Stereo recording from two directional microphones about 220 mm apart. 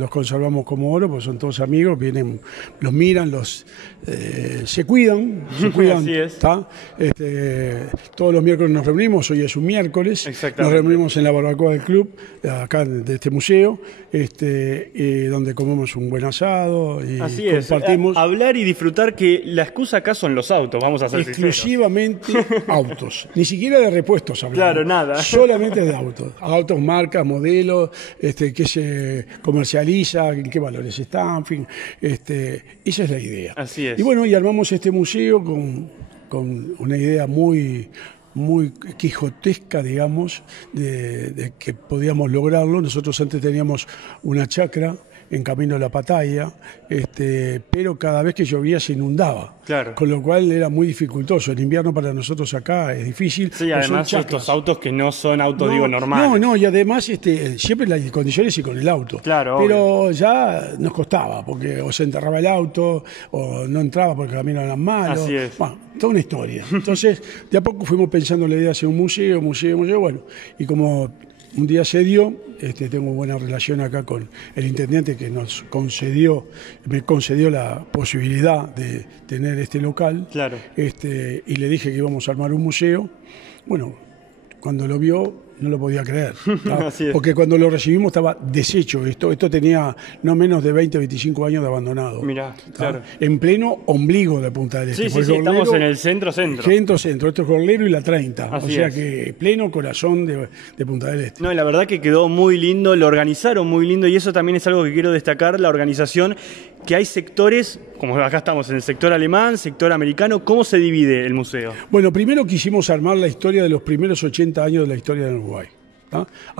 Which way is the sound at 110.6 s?
70° right (ahead or behind).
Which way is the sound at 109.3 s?
40° right (ahead or behind).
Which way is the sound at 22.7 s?
40° right (ahead or behind).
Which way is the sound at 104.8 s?
65° right (ahead or behind).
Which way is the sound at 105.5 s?
40° right (ahead or behind).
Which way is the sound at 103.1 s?
80° right.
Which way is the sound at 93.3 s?
45° right (ahead or behind).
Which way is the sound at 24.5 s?
10° left (ahead or behind).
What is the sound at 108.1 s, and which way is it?
Speech, 65° right (ahead or behind).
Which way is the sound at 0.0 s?
45° right (ahead or behind).